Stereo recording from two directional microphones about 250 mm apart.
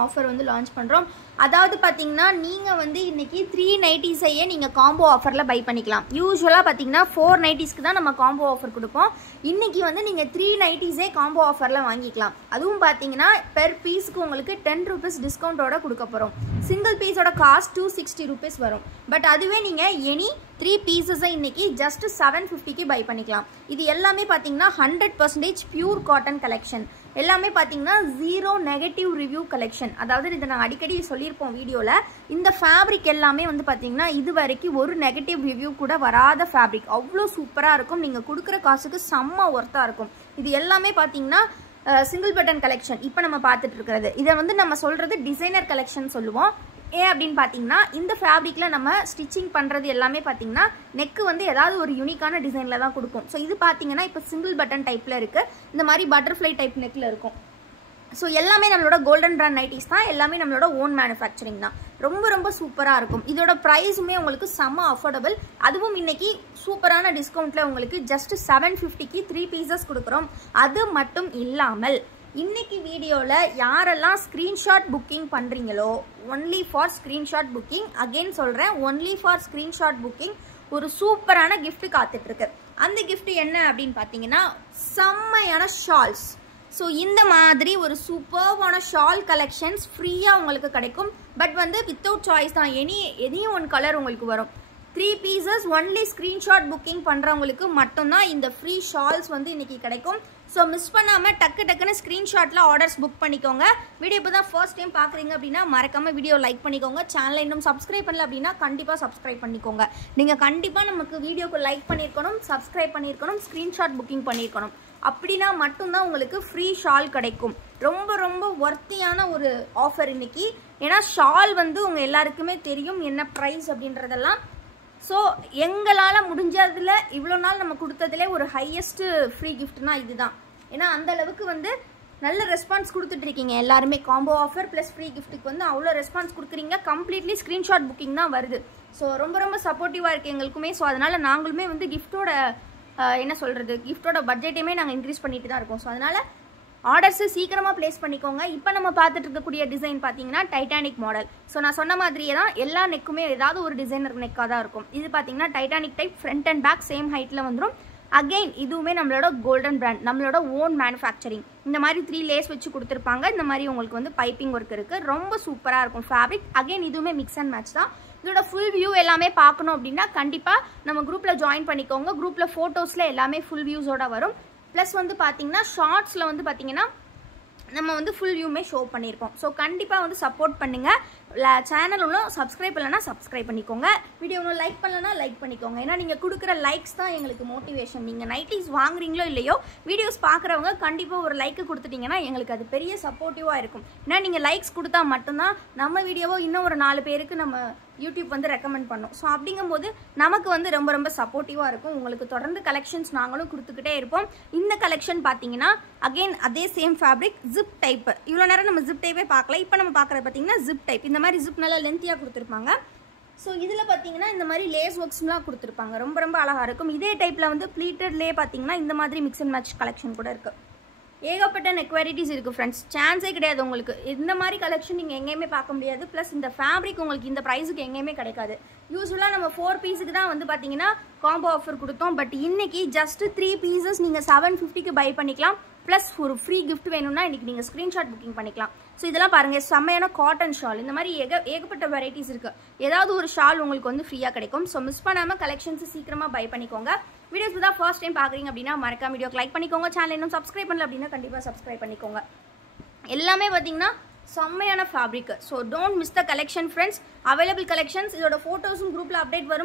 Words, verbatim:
Offer வந்து launch பண்ணுறோம். அதாவது பார்த்தீங்கன்னா நீங்கள் வந்து இன்றைக்கி த்ரீ நைட்டிஸையே நீங்கள் காம்போ ஆஃபரில் பை பண்ணிக்கலாம். யூஸ்வலாக பார்த்தீங்கன்னா ஃபோர் நைட்டிஸ்க்கு தான் நம்ம காம்போ ஆஃபர் கொடுப்போம். இன்றைக்கி வந்து நீங்கள் த்ரீ நைட்டிஸே காம்போ ஆஃபரில் வாங்கிக்கலாம். அதுவும் பார்த்தீங்கன்னா பெர் பீஸுக்கு உங்களுக்கு டென் ருபீஸ் டிஸ்கவுண்ட்டோட கொடுக்க போகிறோம். சிங்கிள் பீஸோட காஸ்ட் டூ சிக்ஸ்டி ருபீஸ் வரும். பட் அதுவே நீங்கள் எனி த்ரீ பீசஸை இன்றைக்கி ஜஸ்ட் செவன் ஃபிஃப்டிக்கு பை பண்ணிக்கலாம். இது எல்லாமே பார்த்தீங்கன்னா hundred percentage pure cotton collection. எல்லாமே பார்த்தீங்கன்னா ஜீரோ நெகட்டிவ் ரிவ்யூ கலெக்ஷன். அதாவது இதை நான் அடிக்கடி சொல்லியிருப்போம் வீடியோவில். இந்த ஃபேப்ரிக் எல்லாமே வந்து பார்த்தீங்கன்னா இது வரைக்கும் ஒரு நெகட்டிவ் ரிவ்யூ கூட வராத ஃபேப்ரிக். அவ்வளோ சூப்பராக இருக்கும். நீங்கள் கொடுக்குற காசுக்கு செம்ம ஒர்த்தாக இருக்கும். இது எல்லாமே பார்த்தீங்கன்னா சிங்கிள் பட்டன் கலெக்ஷன். இப்போ நம்ம பார்த்துட்டு இருக்கிறது இதை வந்து நம்ம சொல்கிறது டிசைனர் கலெக்ஷன் சொல்லுவோம். ஏன் அப்படின்னு பார்த்தீங்கன்னா இந்த ஃபேப்ரிக்கில் நம்ம ஸ்டிச்சிங் பண்ணுறது எல்லாமே பார்த்தீங்கன்னா நெக்கு வந்து ஏதாவது ஒரு யூனிக்கான டிசைனில் தான் கொடுக்கும். ஸோ இது பார்த்தீங்கன்னா இப்போ சிங்கிள் பட்டன் டைப்பில் இருக்குது. இந்த மாதிரி பட்டர்ஃப்ளை டைப் நெக்கில் இருக்கும். ஸோ எல்லாமே நம்மளோட கோல்டன் பிராண்ட் நைட்டிஸ் தான். எல்லாமே நம்மளோட ஓன் மேனுஃபேக்சரிங் தான். ரொம்ப ரொம்ப சூப்பராக இருக்கும். இதோட ப்ரைஸுமே உங்களுக்கு செம்ம அஃபோர்டபுள். அதுவும் இன்னைக்கு சூப்பரான டிஸ்கவுண்ட்டில் உங்களுக்கு ஜஸ்ட் செவன் ஃபிஃப்டிக்கு த்ரீ பீசஸ் கொடுக்குறோம். அது மட்டும் இல்லாமல் இன்னைக்கு வீடியோவில் யாரெல்லாம் ஸ்க்ரீன்ஷாட் புக்கிங் பண்ணுறீங்களோ only for screenshot booking, again சொல்கிறேன் ஒன்லி ஃபார் ஸ்க்ரீன்ஷாட் புக்கிங் ஒரு சூப்பரான கிஃப்ட் காத்துட்ருக்கு. அந்த கிஃப்ட் என்ன அப்படின்னு பார்த்தீங்கன்னா செம்மையான ஷால்ஸ். ஸோ இந்த மாதிரி ஒரு சூப்பர்வான ஷால் கலெக்ஷன்ஸ் ஃப்ரீயாக உங்களுக்கு கிடைக்கும். பட் வந்து வித்தவுட் சாய்ஸ் தான். எனி எனி ஒன் கலர் உங்களுக்கு வரும். Three pieces only screenshot booking பண்ணுறவங்களுக்கு மட்டும்தான் இந்த ஃப்ரீ ஷால்ஸ் வந்து இன்றைக்கி கிடைக்கும். ஸோ மிஸ் பண்ணாமல் டக்கு டக்குன்னு ஸ்க்ரீன்ஷாட்டில் ஆர்டர்ஸ் புக் பண்ணிக்கோங்க. வீடியோ இப்போ தான் ஃபர்ஸ்ட் டைம் பார்க்குறீங்க அப்படின்னா மறக்காமல் வீடியோ லைக் பண்ணிக்கோங்க. சேனலை இன்னும் சப்ஸ்கிரைப் பண்ணல அப்படின்னா கண்டிப்பாக சப்ஸ்கிரைப் பண்ணிக்கோங்க. நீங்கள் கண்டிப்பாக நமக்கு வீடியோக்கு லைக் பண்ணியிருக்கணும், சப்ஸ்கிரைப் பண்ணியிருக்கணும், ஸ்க்ரீன்ஷாட் புக்கிங் பண்ணியிருக்கணும். அப்படின்னா மட்டும்தான் உங்களுக்கு ஃப்ரீ ஷால் கிடைக்கும். ரொம்ப ரொம்ப ஒர்த்தியான ஒரு ஆஃபர் இன்னைக்கு. ஏன்னா ஷால் வந்து உங்கள் எல்லாருக்குமே தெரியும் என்ன ப்ரைஸ் அப்படின்றதெல்லாம். ஸோ எங்களால் முடிஞ்சதில் இவ்வளோ நாள் நம்ம கொடுத்ததுலே ஒரு ஹையஸ்ட்டு ஃப்ரீ கிஃப்ட்னா இதுதான். ஏன்னா அந்த அளவுக்கு வந்து நல்ல ரெஸ்பான்ஸ் கொடுத்துட்ருக்கீங்க எல்லாருமே. காம்போ ஆஃபர் ப்ளஸ் ஃப்ரீ கிஃப்ட்டுக்கு வந்து அவ்வளோ ரெஸ்பான்ஸ் கொடுக்குறீங்க. கம்ப்ளீட்லி ஸ்க்ரீன்ஷாட் புக்கிங் தான் வருது. ஸோ ரொம்ப ரொம்ப சப்போர்ட்டிவாக இருக்குது எங்களுக்குமே. ஸோ அதனால் நாங்களுமே வந்து கிஃப்ட்டோட என்ன சொல்கிறது கிஃப்ட்டோட பட்ஜெட்டையுமே நாங்கள் இன்க்ரீஸ் பண்ணிட்டு தான் இருக்கோம். ஸோ அதனால் ஆர்டர்ஸு சீக்கிரமாக ப்ளேஸ் பண்ணிக்கோங்க. இப்போ நம்ம பார்த்துட்டு இருக்கக்கூடிய டிசைன் பார்த்தீங்கன்னா டைட்டானிக் மாடல். ஸோ நான் சொன்ன மாதிரியே தான் எல்லா நெக்குமே ஏதாவது ஒரு டிசைனர் நெக்காக தான் இருக்கும். இது பார்த்தீங்கன்னா Titanic type front and back same ஹைட்டில் வந்துடும். அகெயின் இதுவுமே நம்மளோட கோல்டன் பிராண்ட், நம்மளோட ஓன் மேனுஃபேக்சரிங். இந்த மாதிரி த்ரீ லேஸ் வச்சு கொடுத்துருப்பாங்க. இந்த மாதிரி உங்களுக்கு வந்து பைப்பிங் ஒர்க் இருக்குது. ரொம்ப சூப்பராக இருக்கும் ஃபேப்ரிக். அகெயின் இதுவுமே மிக்ஸ் அண்ட் மேட்ச் தான். இதோட ஃபுல் வியூ எல்லாமே பார்க்கணும் அப்படின்னா கண்டிப்பாக நம்ம குரூப்பில் ஜாயின் பண்ணிக்கோங்க. குரூப்பில் ஃபோட்டோஸில் எல்லாமே ஃபுல் வியூஸோட வரும். ப்ளஸ் வந்து பார்த்தீங்கன்னா ஷார்ட்ஸில் வந்து பார்த்தீங்கன்னா நம்ம வந்து ஃபுல் வியூமே ஷோ பண்ணியிருக்கோம். ஸோ கண்டிப்பாக வந்து சப்போர்ட் பண்ணுங்கள். சேனல் ஒன்றும் சப்ஸ்கிரைப் இல்லைனா சப்ஸ்கிரைப் பண்ணிக்கோங்க. வீடியோ ஒன்றும் லைக் பண்ணலன்னா லைக் பண்ணிக்கோங்க. ஏன்னா நீங்கள் கொடுக்குற லைக்ஸ் தான் எங்களுக்கு மோட்டிவேஷன். நீங்கள் நைட்டிஸ் வாங்குறீங்களோ இல்லையோ வீடியோஸ் பார்க்குறவங்க கண்டிப்பாக ஒரு லைக்கு கொடுத்துட்டிங்கன்னா எங்களுக்கு அது பெரிய சப்போர்ட்டிவாக இருக்கும். ஏன்னா நீங்கள் லைக்ஸ் கொடுத்தா மட்டும்தான் நம்ம வீடியோவோ இன்னும் ஒரு நாலு பேருக்கு நம்ம யூடியூப் வந்து ரெக்கமெண்ட் பண்ணோம். ஸோ அப்படிங்கும்போது நமக்கு வந்து ரொம்ப ரொம்ப சப்போர்ட்டிவாக இருக்கும். உங்களுக்கு தொடர்ந்து கலெக்ஷன்ஸ் நாங்களும் கொடுத்துக்கிட்டே இருப்போம். இந்த கலெக்ஷன் பார்த்தீங்கன்னா அகெயின் அதே சேம் ஃபேப்ரிக் ஜிப் டைப்பு. இவ்வளோ நேரம் நம்ம ஜிப் டைப்பே பார்க்கல. இப்போ நம்ம பார்க்குறது பார்த்தீங்கன்னா ஜிப் டைப். இந்த மாதிரி ஜிப் நல்லா லென்த்தியாக கொடுத்துருப்பாங்க. ஸோ இதில் பார்த்தீங்கன்னா இந்த மாதிரி லேஸ் ஒர்க்ஸ்லாம் கொடுத்துருப்பாங்க. ரொம்ப ரொம்ப அழகாக இருக்கும். இதே டைப்பில் வந்து ப்ளீட்டட்லேயே பார்த்தீங்கன்னா இந்த மாதிரி மிக்ஸ் அண்ட் மேட்ச் கலெக்ஷன் கூட இருக்குது. ஏகப்பட்ட நெக் வெரைட்டிஸ் இருக்குது ஃப்ரெண்ட்ஸ். சான்ஸே கிடையாது உங்களுக்கு. இந்த மாதிரி கலெக்ஷன் நீங்கள் எங்கேயுமே பார்க்க முடியாது. ப்ளஸ் இந்த ஃபேப்ரிக் உங்களுக்கு இந்த ப்ரைஸுக்கு எங்கேயுமே கிடைக்காது. யூஸ்வலாக நம்ம ஃபோர் பீஸுக்கு தான் வந்து பார்த்தீங்கன்னா காம்போ ஆஃபர் கொடுத்தோம். பட் இன்னைக்கு ஜஸ்ட் த்ரீ பீசஸ் நீங்கள் செவன் ஃபிஃப்டிக்கு பை பண்ணிக்கலாம். ப்ளஸ் ஒரு ஃப்ரீ கிஃப்ட் வேணும்னா இன்றைக்கி நீங்கள் ஸ்க்ரீன்ஷாட் புக்கிங் பண்ணிக்கலாம். ஸோ இதெல்லாம் பாருங்கள் செம்மையான காட்டன் ஷால். இந்த மாதிரி ஏக ஏகப்பட்ட வெரைட்டிஸ் இருக்குது. ஏதாவது ஒரு ஷால் உங்களுக்கு வந்து ஃப்ரீயாக கிடைக்கும். ஸோ மிஸ் பண்ணாமல் கலெக்ஷன்ஸு சீக்கிரமாக பை பண்ணிக்கோங்க. வீடியோஸ் தான் ஃபர்ஸ்ட் டைம் பார்க்குறீங்க அப்படின்னா மறக்காம வீடியோக்கு லைக் பண்ணிக்கோங்க. சேனல் இன்னும் சப்ஸ்கிரைப் பண்ணல அப்படின்னா கண்டிப்பாக சப்ஸ்கிரைப் பண்ணிக்கோங்க. எல்லாமே பார்த்தீங்கன்னா செம்மையான fabric. So don't miss the collection friends. Available collections. இதோட ஃபோட்டோஸும் குரூப்பில் அப்டேட் வரும்.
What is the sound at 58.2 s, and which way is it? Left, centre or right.
A woman's voice, centre.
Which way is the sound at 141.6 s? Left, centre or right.
Centre.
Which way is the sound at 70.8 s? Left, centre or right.
Centre.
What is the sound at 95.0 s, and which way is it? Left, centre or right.
A woman's voice, centre.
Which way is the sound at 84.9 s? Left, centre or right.
Centre.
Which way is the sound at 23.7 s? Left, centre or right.
Centre.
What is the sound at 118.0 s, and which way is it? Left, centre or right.
A woman's voice, centre.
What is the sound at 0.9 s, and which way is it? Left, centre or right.
A woman's voice, centre.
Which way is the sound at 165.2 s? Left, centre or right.
Centre.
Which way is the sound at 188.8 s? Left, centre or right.
Centre.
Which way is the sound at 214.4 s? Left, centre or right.
Centre.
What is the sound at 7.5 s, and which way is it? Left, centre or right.
A woman's voice, centre.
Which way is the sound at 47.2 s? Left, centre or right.
Centre.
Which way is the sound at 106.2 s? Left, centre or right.
Right.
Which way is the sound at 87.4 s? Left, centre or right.
Right.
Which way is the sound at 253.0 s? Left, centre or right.
Centre.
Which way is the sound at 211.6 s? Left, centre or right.
Centre.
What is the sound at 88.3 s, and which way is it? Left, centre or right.
A woman's voice, centre.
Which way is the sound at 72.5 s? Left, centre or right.
Right.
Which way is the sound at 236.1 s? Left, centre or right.
Centre.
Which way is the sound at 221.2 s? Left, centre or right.
Centre.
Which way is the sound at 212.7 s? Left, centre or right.
Centre.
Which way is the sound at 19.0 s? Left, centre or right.
Centre.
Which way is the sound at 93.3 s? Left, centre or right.
Centre.